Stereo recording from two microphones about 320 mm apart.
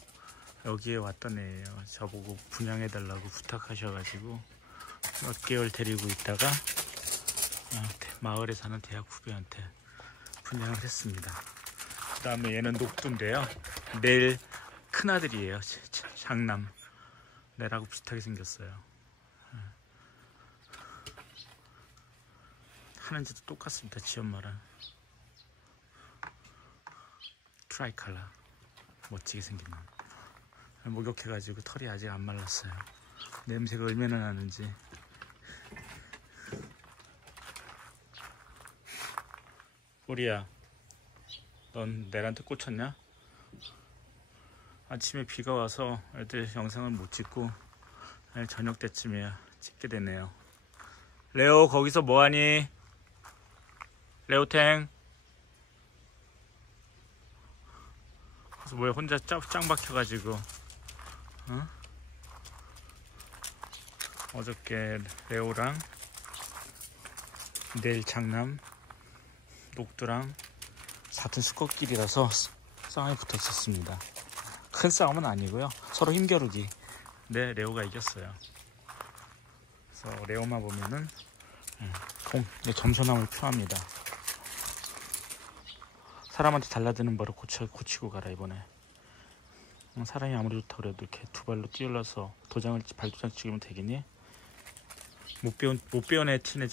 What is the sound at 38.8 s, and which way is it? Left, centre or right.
Sniff, left.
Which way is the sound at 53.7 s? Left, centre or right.
Centre.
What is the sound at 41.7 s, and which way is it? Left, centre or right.
Speech, centre.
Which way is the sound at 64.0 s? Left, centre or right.
Centre.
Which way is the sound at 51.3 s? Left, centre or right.
Centre.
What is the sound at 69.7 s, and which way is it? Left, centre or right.
Speech, centre.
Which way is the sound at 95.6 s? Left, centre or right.
Centre.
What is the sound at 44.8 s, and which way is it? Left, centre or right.
Speech, centre.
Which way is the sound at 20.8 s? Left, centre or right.
Centre.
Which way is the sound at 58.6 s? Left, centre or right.
Centre.